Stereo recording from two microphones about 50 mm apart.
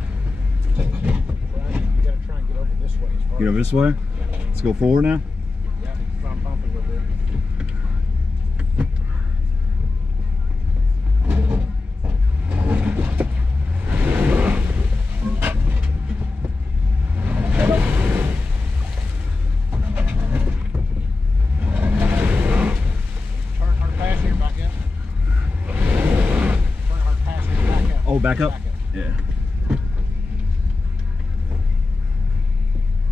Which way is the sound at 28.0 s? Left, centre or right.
Right.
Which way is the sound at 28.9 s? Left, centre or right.
Centre.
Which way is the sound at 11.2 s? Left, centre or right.
Right.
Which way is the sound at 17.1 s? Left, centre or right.
Right.